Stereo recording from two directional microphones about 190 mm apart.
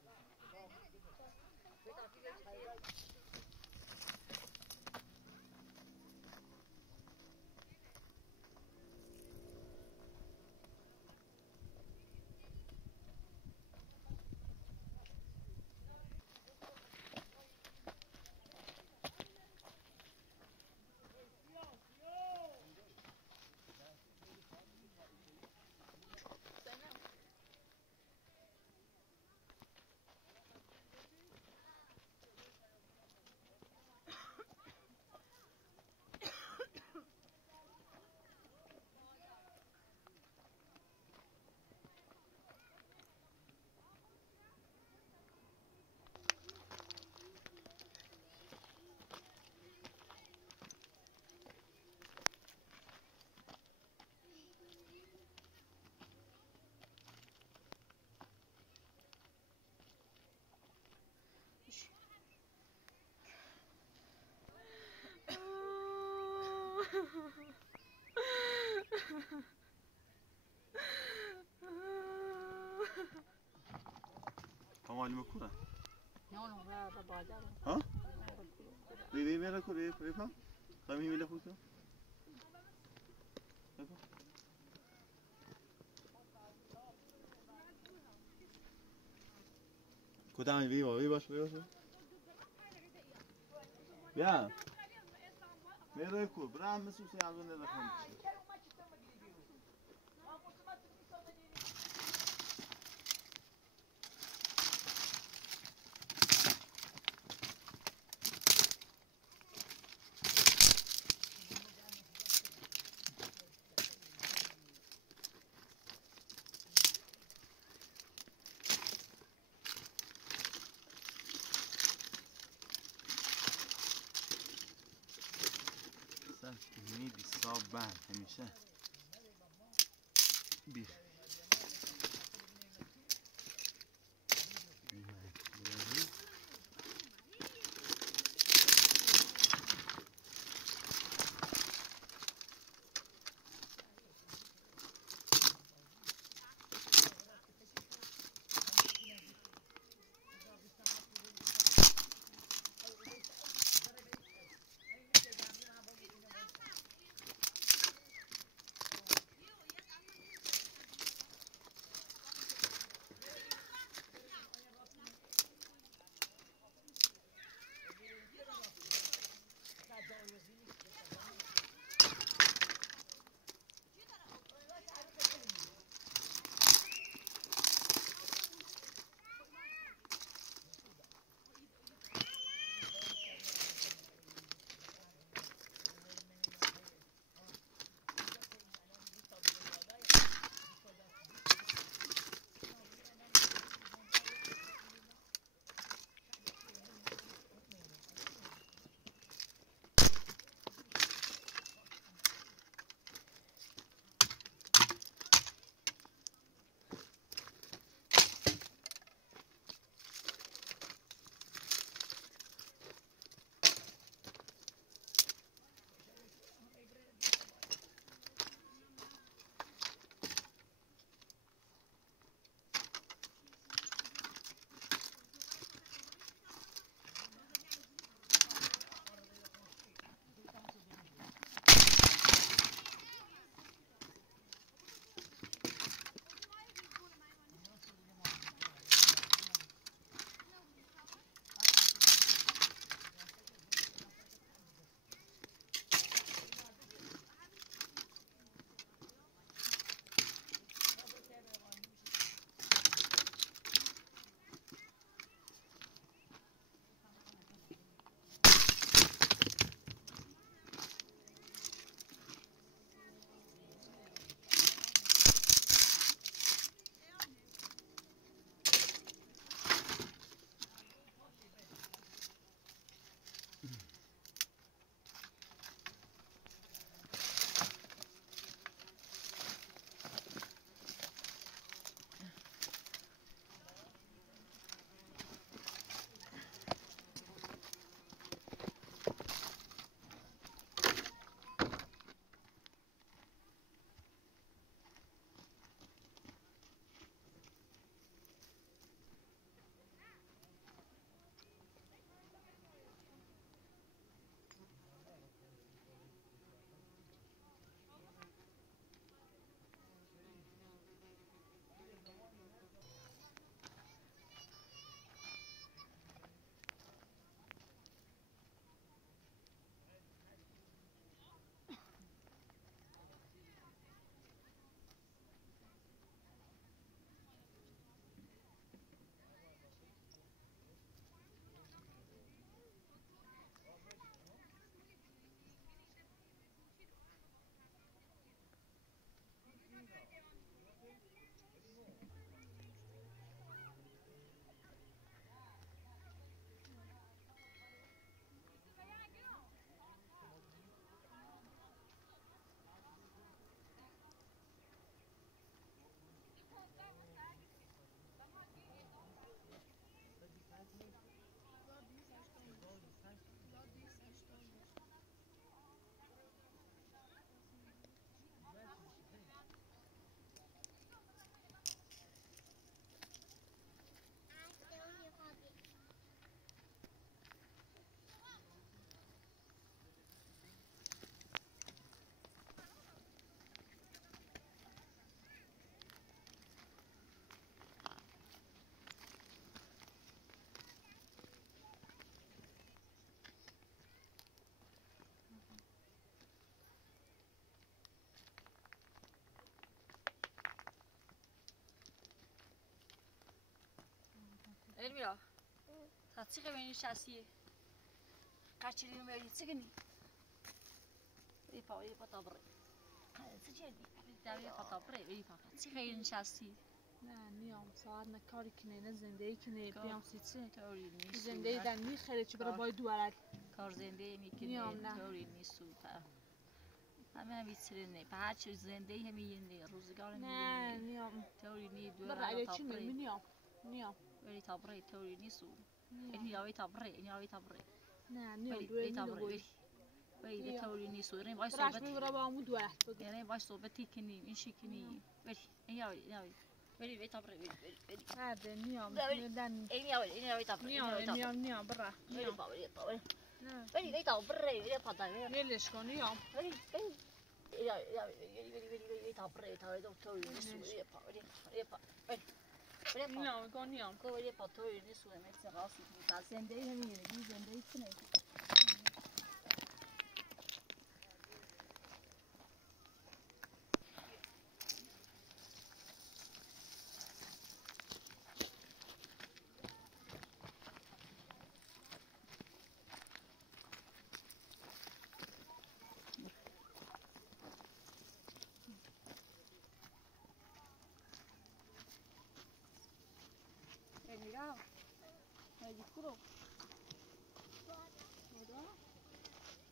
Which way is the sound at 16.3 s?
10° left (ahead or behind).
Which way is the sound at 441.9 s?
20° right (ahead or behind).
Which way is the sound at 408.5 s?
10° right (ahead or behind).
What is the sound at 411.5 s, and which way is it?
Speech, 10° right (ahead or behind).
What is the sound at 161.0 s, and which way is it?
Crumpling, centre (ahead or behind).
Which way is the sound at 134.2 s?
20° right (ahead or behind).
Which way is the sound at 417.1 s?
20° right (ahead or behind).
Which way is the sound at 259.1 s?
10° right (ahead or behind).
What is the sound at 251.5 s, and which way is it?
Typing, 15° left (ahead or behind).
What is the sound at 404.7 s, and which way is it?
A woman's voice, 10° left (ahead or behind).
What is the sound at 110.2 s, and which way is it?
Crumpling, centre (ahead or behind).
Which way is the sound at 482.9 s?
10° left (ahead or behind).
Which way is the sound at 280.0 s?
5° right (ahead or behind).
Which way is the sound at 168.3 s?
45° left (ahead or behind).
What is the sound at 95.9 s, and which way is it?
Speech, 20° right (ahead or behind).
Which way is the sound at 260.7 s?
20° left (ahead or behind).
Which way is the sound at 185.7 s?
15° left (ahead or behind).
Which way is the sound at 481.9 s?
5° left (ahead or behind).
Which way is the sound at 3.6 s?
15° left (ahead or behind).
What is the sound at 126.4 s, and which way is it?
Crumpling, 5° left (ahead or behind).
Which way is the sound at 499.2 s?
30° left (ahead or behind).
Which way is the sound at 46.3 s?
15° right (ahead or behind).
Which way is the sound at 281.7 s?
5° right (ahead or behind).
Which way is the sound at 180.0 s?
15° left (ahead or behind).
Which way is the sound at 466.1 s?
5° right (ahead or behind).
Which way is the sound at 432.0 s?
20° right (ahead or behind).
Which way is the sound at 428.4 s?
5° right (ahead or behind).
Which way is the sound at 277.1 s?
15° right (ahead or behind).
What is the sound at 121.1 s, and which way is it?
Crumpling, 5° left (ahead or behind).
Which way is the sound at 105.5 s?
5° right (ahead or behind).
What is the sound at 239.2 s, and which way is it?
Crack, centre (ahead or behind).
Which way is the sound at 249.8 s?
5° left (ahead or behind).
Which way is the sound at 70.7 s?
5° right (ahead or behind).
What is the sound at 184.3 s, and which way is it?
Crumpling, centre (ahead or behind).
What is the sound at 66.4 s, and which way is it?
Baby cry, 5° right (ahead or behind).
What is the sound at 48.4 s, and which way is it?
Run, 5° right (ahead or behind).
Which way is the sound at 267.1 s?
15° left (ahead or behind).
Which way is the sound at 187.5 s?
5° left (ahead or behind).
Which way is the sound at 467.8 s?
5° right (ahead or behind).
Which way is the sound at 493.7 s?
10° left (ahead or behind).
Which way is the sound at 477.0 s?
20° right (ahead or behind).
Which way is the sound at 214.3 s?
15° left (ahead or behind).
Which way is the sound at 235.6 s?
5° right (ahead or behind).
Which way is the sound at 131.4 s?
20° right (ahead or behind).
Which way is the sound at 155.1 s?
20° right (ahead or behind).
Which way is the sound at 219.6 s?
Centre (ahead or behind).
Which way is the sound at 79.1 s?
10° right (ahead or behind).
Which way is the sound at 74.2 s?
10° right (ahead or behind).